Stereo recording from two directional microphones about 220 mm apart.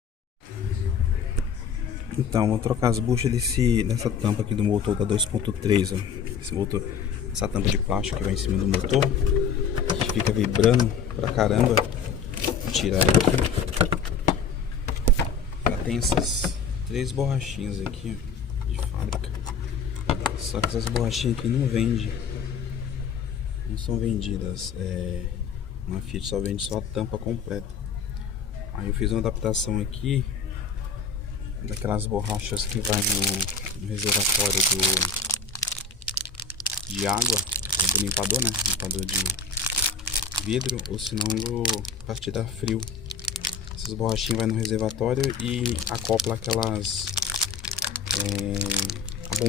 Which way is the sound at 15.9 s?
Centre (ahead or behind).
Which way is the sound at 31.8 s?
10° right (ahead or behind).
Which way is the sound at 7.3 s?
5° right (ahead or behind).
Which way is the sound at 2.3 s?
15° right (ahead or behind).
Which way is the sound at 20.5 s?
Centre (ahead or behind).